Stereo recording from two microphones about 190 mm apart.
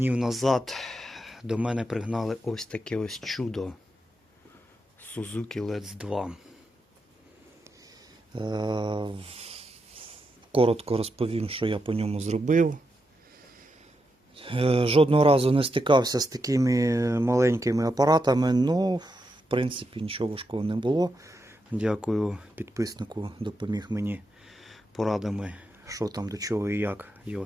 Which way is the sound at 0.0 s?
5° right (ahead or behind).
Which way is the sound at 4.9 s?
10° left (ahead or behind).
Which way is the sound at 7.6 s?
20° right (ahead or behind).